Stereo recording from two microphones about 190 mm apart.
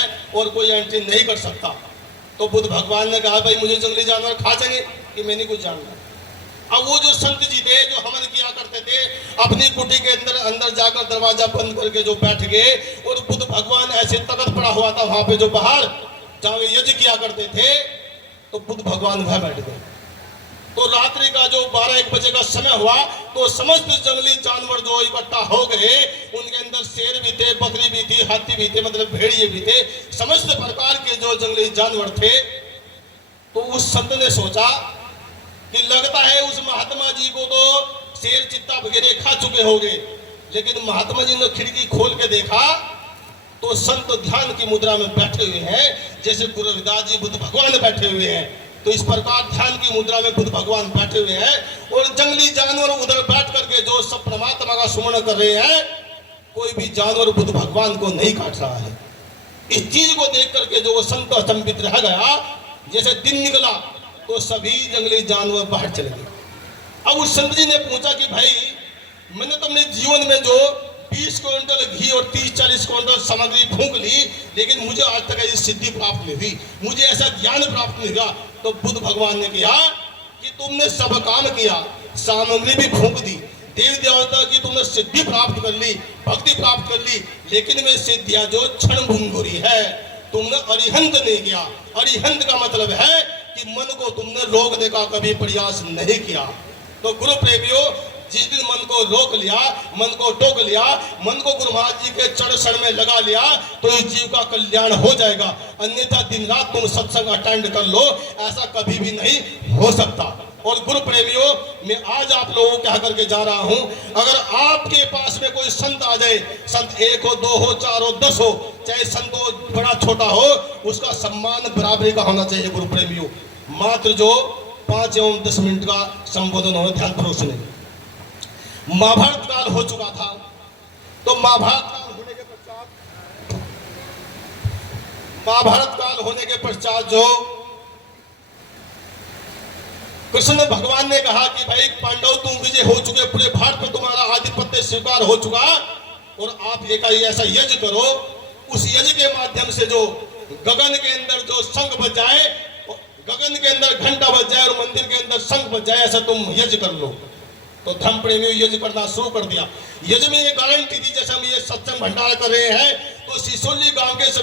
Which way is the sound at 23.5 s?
65° left (ahead or behind).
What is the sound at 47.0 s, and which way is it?
A man's voice, 65° left (ahead or behind).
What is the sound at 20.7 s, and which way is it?
A man's voice, 65° left (ahead or behind).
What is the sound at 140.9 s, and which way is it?
A man's voice, 65° left (ahead or behind).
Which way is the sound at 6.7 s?
65° left (ahead or behind).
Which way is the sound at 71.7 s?
65° left (ahead or behind).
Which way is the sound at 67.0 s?
65° left (ahead or behind).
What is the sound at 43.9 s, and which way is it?
A man's voice, 65° left (ahead or behind).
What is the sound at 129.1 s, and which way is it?
A man's voice, 65° left (ahead or behind).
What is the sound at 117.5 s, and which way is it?
A man's voice, 65° left (ahead or behind).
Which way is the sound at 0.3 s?
65° left (ahead or behind).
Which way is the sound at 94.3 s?
65° left (ahead or behind).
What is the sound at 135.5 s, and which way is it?
A man's voice, 65° left (ahead or behind).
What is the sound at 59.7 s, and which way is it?
A man's voice, 65° left (ahead or behind).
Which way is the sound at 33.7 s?
65° left (ahead or behind).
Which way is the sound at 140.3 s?
65° left (ahead or behind).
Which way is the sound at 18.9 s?
65° left (ahead or behind).